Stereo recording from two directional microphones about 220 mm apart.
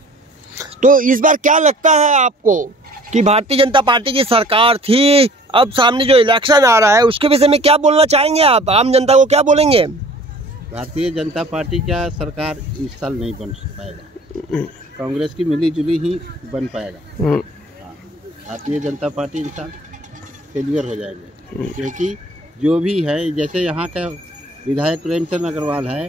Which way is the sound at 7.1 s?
25° right (ahead or behind).